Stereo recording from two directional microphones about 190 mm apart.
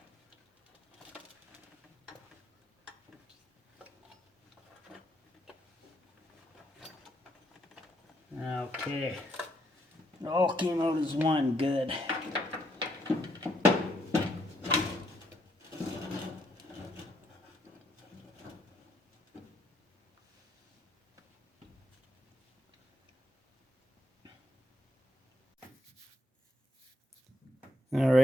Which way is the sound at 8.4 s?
Centre (ahead or behind).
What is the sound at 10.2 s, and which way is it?
Speech, 25° right (ahead or behind).